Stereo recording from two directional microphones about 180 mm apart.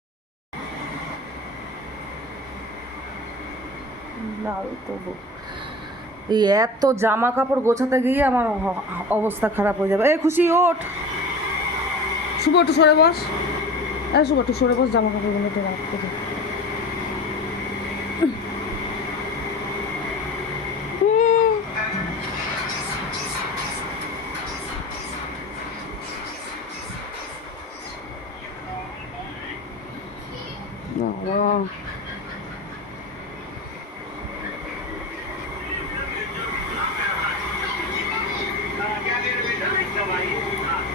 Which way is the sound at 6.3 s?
20° right (ahead or behind).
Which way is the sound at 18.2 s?
25° left (ahead or behind).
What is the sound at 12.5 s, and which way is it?
Speech, 70° left (ahead or behind).